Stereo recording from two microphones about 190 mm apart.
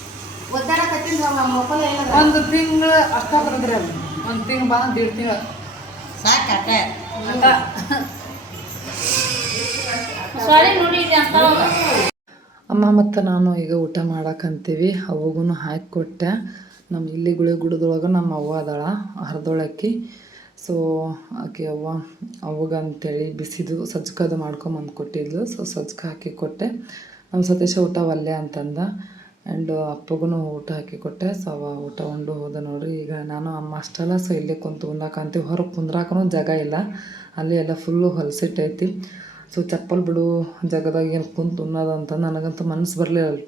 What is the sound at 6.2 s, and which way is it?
A woman's voice, 55° left (ahead or behind).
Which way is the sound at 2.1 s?
15° left (ahead or behind).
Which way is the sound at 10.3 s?
20° right (ahead or behind).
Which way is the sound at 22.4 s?
20° right (ahead or behind).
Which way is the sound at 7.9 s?
55° left (ahead or behind).